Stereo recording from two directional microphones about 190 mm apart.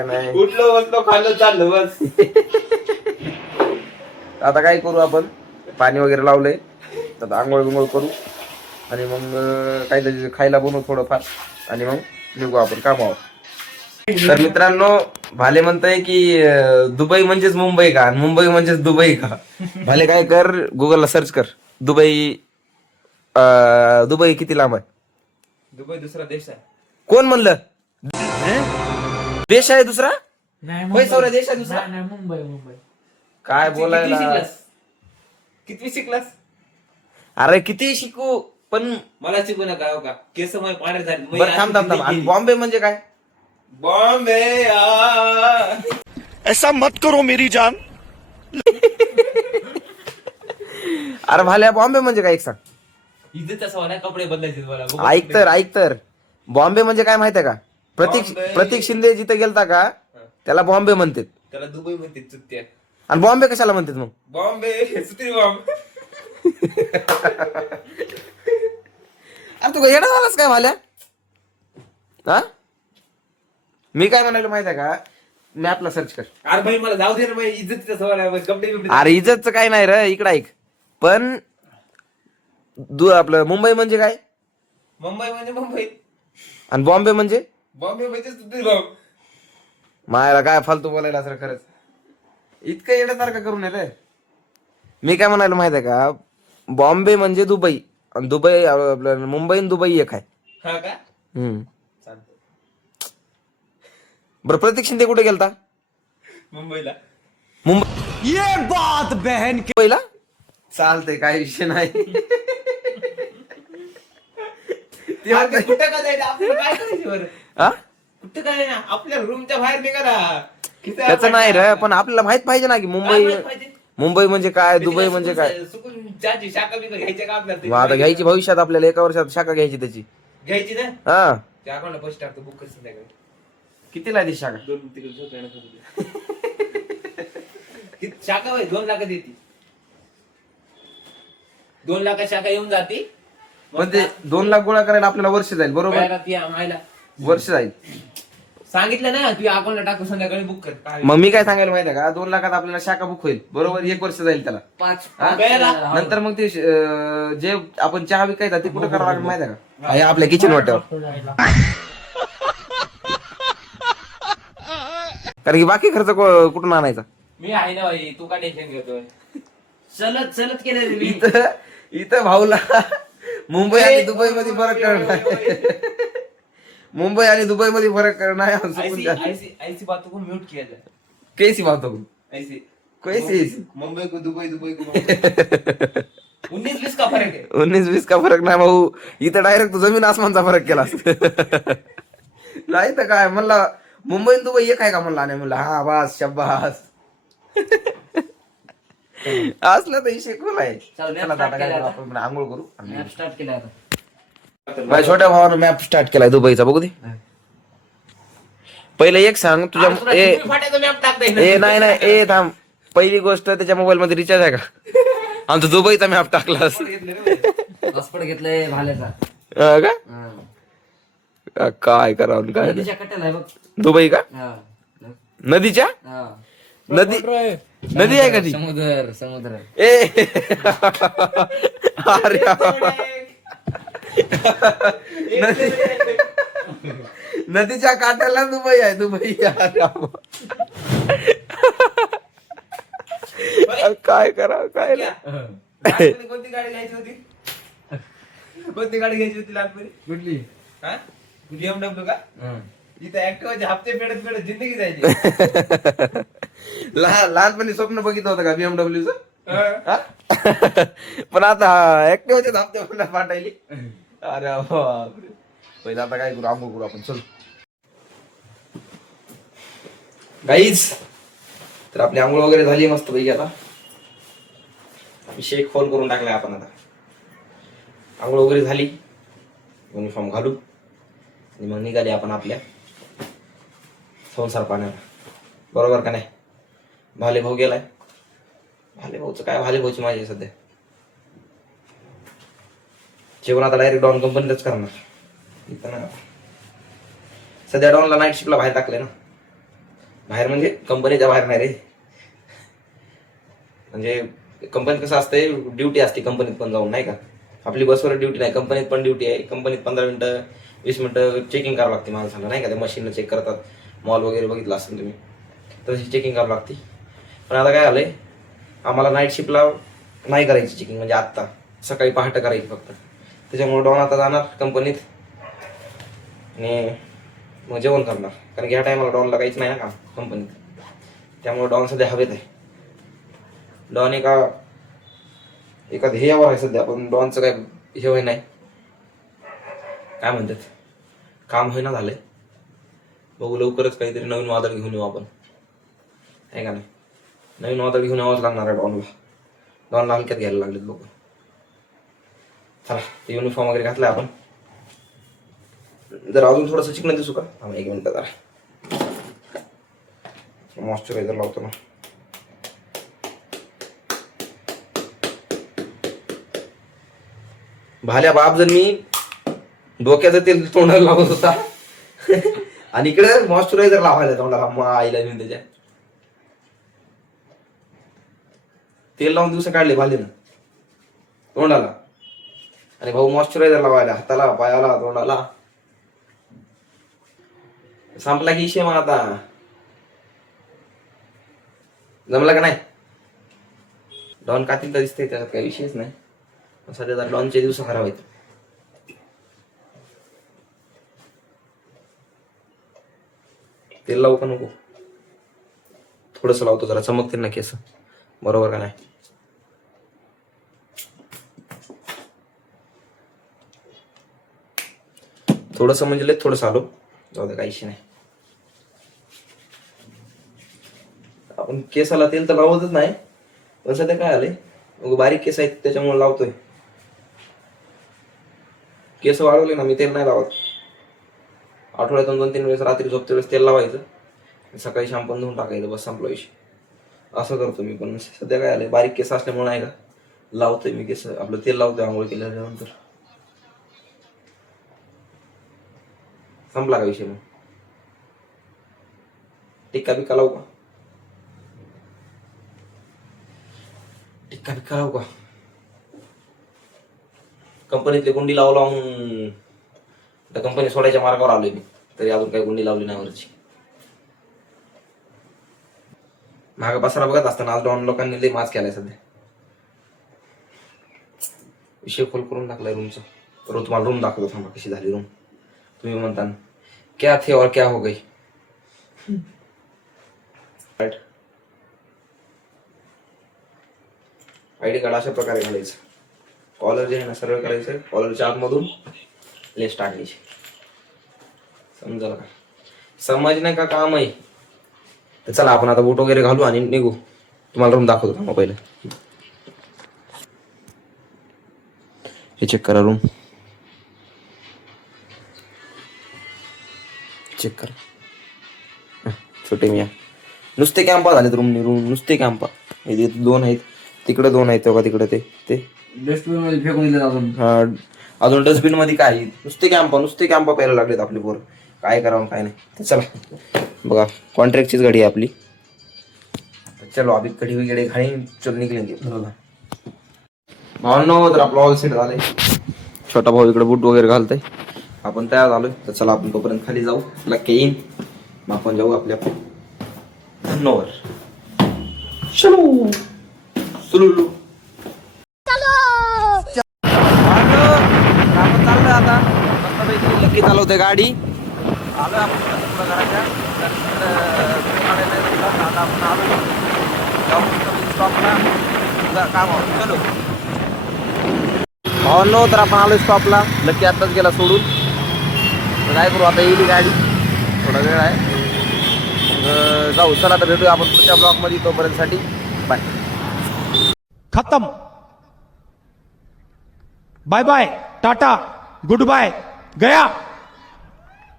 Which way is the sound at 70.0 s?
25° left (ahead or behind).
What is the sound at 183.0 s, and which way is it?
A man's voice, 10° right (ahead or behind).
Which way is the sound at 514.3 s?
15° left (ahead or behind).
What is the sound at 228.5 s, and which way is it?
Speech, 55° right (ahead or behind).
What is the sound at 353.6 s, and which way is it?
Speech, 5° left (ahead or behind).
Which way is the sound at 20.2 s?
15° right (ahead or behind).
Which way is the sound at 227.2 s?
40° left (ahead or behind).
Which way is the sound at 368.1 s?
5° left (ahead or behind).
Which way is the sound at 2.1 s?
10° right (ahead or behind).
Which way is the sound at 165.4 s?
15° left (ahead or behind).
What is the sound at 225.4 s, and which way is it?
A man's voice, 5° right (ahead or behind).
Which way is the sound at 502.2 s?
25° right (ahead or behind).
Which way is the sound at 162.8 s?
Centre (ahead or behind).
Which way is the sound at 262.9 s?
10° right (ahead or behind).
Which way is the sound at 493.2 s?
Centre (ahead or behind).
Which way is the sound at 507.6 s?
30° left (ahead or behind).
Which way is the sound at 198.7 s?
5° left (ahead or behind).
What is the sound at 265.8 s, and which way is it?
Speech, 5° right (ahead or behind).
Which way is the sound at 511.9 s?
5° left (ahead or behind).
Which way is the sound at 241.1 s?
5° right (ahead or behind).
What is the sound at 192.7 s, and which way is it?
A man's voice, 5° right (ahead or behind).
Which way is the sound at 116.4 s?
Centre (ahead or behind).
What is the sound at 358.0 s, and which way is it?
Speech, 20° left (ahead or behind).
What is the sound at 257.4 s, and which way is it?
Speech, 10° right (ahead or behind).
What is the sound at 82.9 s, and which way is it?
A man's voice, 15° left (ahead or behind).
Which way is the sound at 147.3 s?
5° right (ahead or behind).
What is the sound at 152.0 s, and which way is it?
A man's voice, 10° right (ahead or behind).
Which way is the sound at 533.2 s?
5° left (ahead or behind).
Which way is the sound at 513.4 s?
35° left (ahead or behind).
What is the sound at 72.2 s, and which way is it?
Speech, 20° left (ahead or behind).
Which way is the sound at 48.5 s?
Centre (ahead or behind).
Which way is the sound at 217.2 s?
40° right (ahead or behind).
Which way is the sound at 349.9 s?
Centre (ahead or behind).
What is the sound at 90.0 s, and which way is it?
Speech, 20° left (ahead or behind).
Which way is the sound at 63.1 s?
20° left (ahead or behind).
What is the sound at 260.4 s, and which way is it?
Speech, centre (ahead or behind).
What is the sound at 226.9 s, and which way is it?
Speech, 15° left (ahead or behind).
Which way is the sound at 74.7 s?
Centre (ahead or behind).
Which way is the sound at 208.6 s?
Centre (ahead or behind).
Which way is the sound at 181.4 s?
55° right (ahead or behind).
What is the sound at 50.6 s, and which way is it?
Speech, 10° left (ahead or behind).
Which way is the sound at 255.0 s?
15° right (ahead or behind).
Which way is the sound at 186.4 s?
Centre (ahead or behind).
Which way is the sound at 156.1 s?
5° right (ahead or behind).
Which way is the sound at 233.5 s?
15° left (ahead or behind).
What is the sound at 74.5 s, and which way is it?
Speech, 10° right (ahead or behind).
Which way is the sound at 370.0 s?
5° left (ahead or behind).